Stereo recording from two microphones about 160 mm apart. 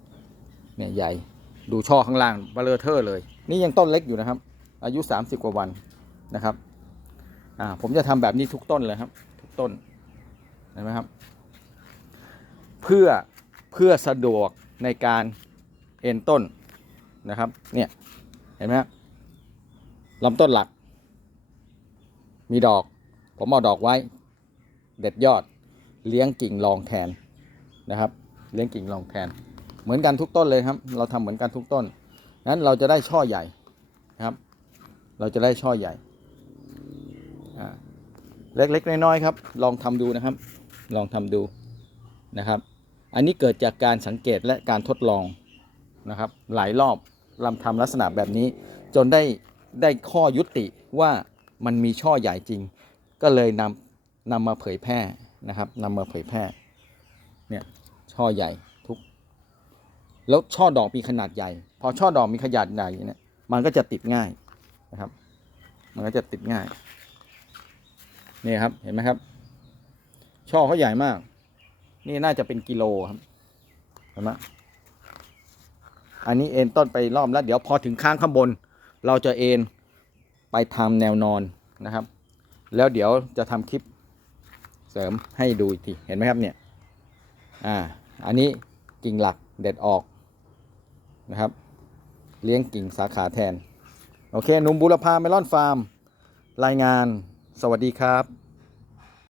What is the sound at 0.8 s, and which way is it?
Speech, 25° right (ahead or behind).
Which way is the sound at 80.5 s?
25° right (ahead or behind).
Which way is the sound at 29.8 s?
25° right (ahead or behind).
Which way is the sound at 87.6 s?
20° right (ahead or behind).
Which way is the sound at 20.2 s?
35° right (ahead or behind).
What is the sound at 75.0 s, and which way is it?
Dog, 90° left.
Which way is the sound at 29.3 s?
90° left.